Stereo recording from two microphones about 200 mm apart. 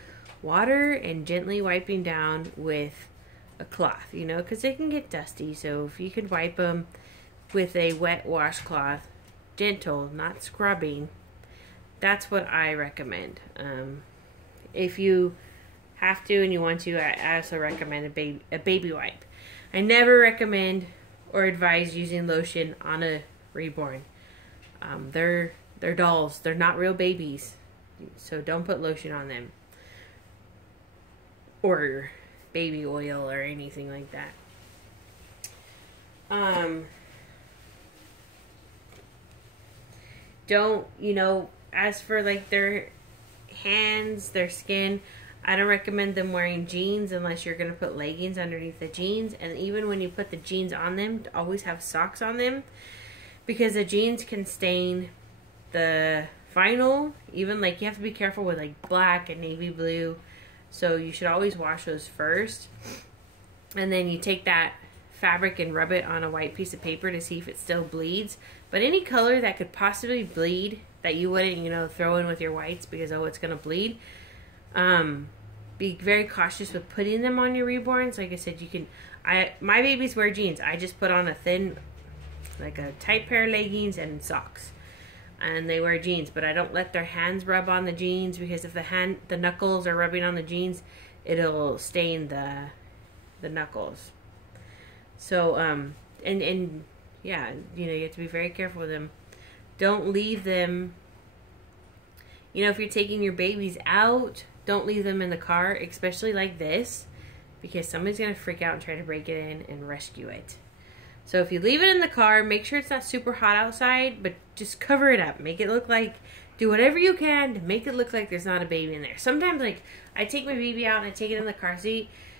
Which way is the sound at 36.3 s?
50° right (ahead or behind).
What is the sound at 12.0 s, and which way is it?
Speech, 55° right (ahead or behind).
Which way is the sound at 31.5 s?
55° right (ahead or behind).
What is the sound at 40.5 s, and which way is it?
Speech, 50° right (ahead or behind).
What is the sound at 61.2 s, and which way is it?
Speech, 55° right (ahead or behind).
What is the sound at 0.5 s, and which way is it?
Speech, 55° right (ahead or behind).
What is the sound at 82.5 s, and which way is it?
A woman's voice, 55° right (ahead or behind).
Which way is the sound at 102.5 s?
55° right (ahead or behind).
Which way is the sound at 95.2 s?
55° right (ahead or behind).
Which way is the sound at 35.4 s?
45° right (ahead or behind).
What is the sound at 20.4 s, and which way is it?
Speech, 55° right (ahead or behind).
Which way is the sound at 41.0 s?
50° right (ahead or behind).